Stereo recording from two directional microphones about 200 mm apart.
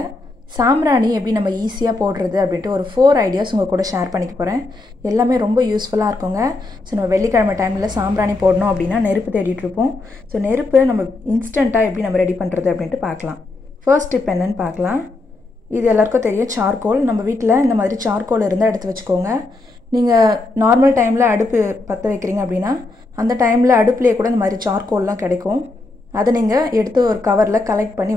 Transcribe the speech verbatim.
சாம்பிராணி எப்படி நம்ம ஈஸியாக போடுறது அப்படின்ட்டு ஒரு ஃபோர் ஐடியாஸ் உங்கள் கூட ஷேர் பண்ணிக்க போகிறேன். எல்லாமே ரொம்ப யூஸ்ஃபுல்லாக இருக்குங்க. ஸோ நம்ம வெள்ளிக்கிழமை டைமில் சாம்பிராணி போடணும் அப்படின்னா நெருப்பு தேடிட்டுருப்போம். ஸோ நெருப்பு நம்ம இன்ஸ்டண்ட்டாக எப்படி நம்ம ரெடி பண்ணுறது அப்படின்ட்டு பார்க்கலாம். ஃபர்ஸ்ட் டிப் என்னன்னு பார்க்கலாம். இது எல்லாருக்கும் தெரியும், சார்கோல். நம்ம வீட்டில் இந்த மாதிரி சார்கோல் இருந்தால் எடுத்து வச்சுக்கோங்க. நீங்கள் நார்மல் டைமில் அடுப்பு பற்ற வைக்கிறீங்க அப்படின்னா அந்த டைமில் அடுப்புலேயே கூட இந்த மாதிரி சார்கோல்லாம் கிடைக்கும். அதை நீங்கள் எடுத்து ஒரு கவரில் கலெக்ட் பண்ணி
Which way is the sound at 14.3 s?
5° right (ahead or behind).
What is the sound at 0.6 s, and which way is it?
A woman's voice, 15° right (ahead or behind).